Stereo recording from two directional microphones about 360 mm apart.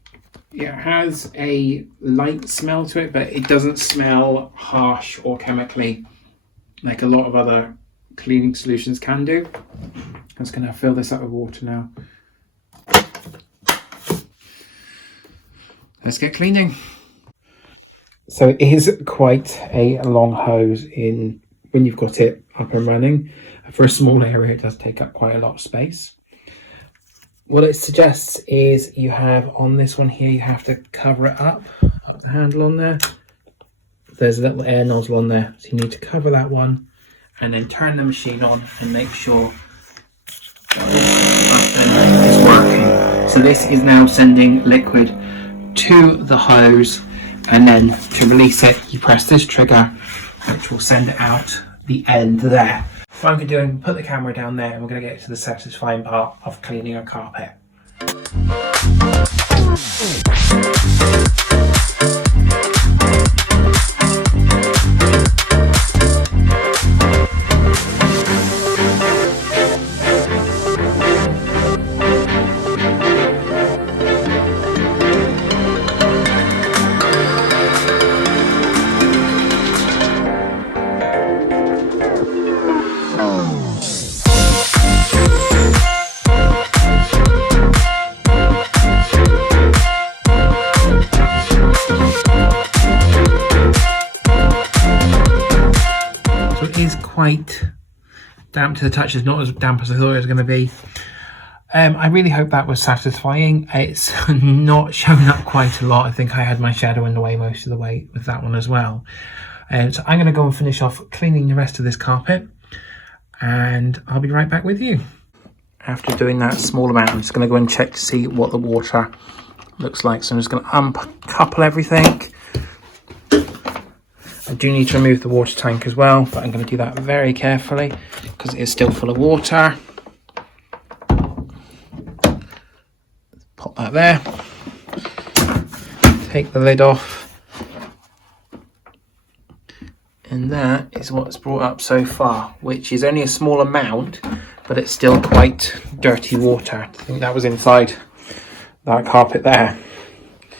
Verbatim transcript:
It has a light smell to it, but it doesn't smell harsh or chemically like a lot of other cleaning solutions can do. I'm just going to fill this up with water now. Let's get cleaning. So it is quite a long hose in when you've got it up and running. For a small area, it does take up quite a lot of space. What it suggests is you have on this one here, you have to cover it up, up the handle on there. There's a little air nozzle on there, so you need to cover that one and then turn the machine on and make sure that button is working. So this is now sending liquid to the hose, and then to release it, you press this trigger, which will send it out the end there. What I'm going to do is put the camera down there and we're going to get to the satisfying part of cleaning a carpet. Quite damp to the touch. It's not as damp as I thought it was going to be. Um, I really hope that was satisfying. It's not shown up quite a lot. I think I had my shadow in the way most of the way with that one as well. Um, so I'm going to go and finish off cleaning the rest of this carpet and I'll be right back with you. After doing that small amount, I'm just going to go and check to see what the water looks like. So I'm just going to uncouple everything. I do need to remove the water tank as well, but I'm going to do that very carefully because it is still full of water. Pop that there. Take the lid off. And that is what's brought up so far, which is only a small amount, but it's still quite dirty water. I think that was inside that carpet there.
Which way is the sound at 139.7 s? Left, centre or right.
Centre.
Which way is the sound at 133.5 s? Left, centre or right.
Centre.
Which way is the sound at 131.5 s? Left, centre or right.
Centre.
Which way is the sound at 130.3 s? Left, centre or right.
Centre.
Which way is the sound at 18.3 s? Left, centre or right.
Centre.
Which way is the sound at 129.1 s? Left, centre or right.
Centre.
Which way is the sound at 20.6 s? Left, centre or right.
Centre.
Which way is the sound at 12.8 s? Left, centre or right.
Centre.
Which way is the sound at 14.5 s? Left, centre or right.
Left.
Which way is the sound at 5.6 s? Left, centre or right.
Left.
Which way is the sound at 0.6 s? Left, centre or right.
Left.